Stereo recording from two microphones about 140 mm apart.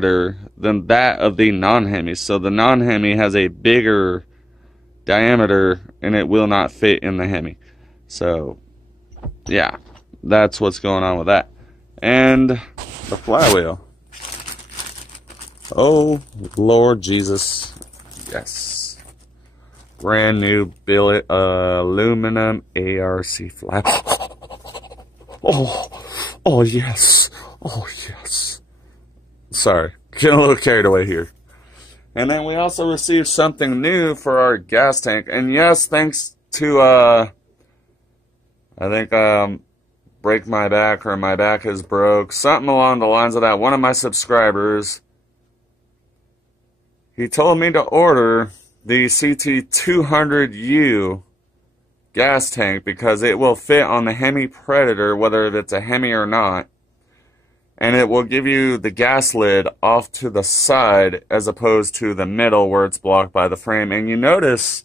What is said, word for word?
than that of the non-Hemi. So the non-Hemi has a bigger diameter and it will not fit in the Hemi. So yeah, that's what's going on with that. And the flywheel. Oh Lord Jesus. Yes. Brand new billet uh, aluminum A R C flywheel. Oh, oh yes. Oh yes. Sorry, getting a little carried away here. And then we also received something new for our gas tank. And yes, thanks to, uh, I think, um, break my back or my back is broke. Something along the lines of that. One of my subscribers, he told me to order the C T two hundred U gas tank because it will fit on the Hemi Predator, whether it's a Hemi or not. And it will give you the gas lid off to the side as opposed to the middle where it's blocked by the frame. And you notice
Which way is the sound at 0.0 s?
Centre (ahead or behind).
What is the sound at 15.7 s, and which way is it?
Speech, 30° left (ahead or behind).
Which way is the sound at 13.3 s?
35° left (ahead or behind).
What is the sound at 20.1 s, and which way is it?
Speech, 25° left (ahead or behind).